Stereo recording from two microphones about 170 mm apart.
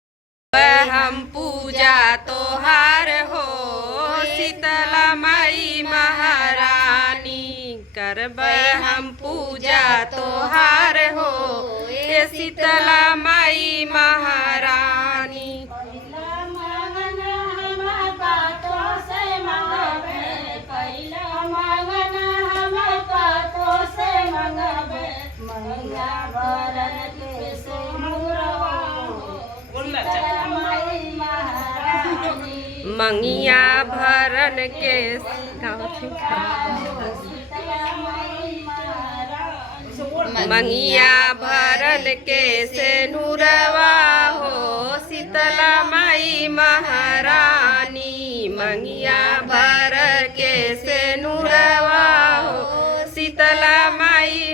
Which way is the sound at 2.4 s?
80° right.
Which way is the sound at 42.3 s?
80° right.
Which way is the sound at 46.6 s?
80° right.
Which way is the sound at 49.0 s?
75° right (ahead or behind).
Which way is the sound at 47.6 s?
75° right (ahead or behind).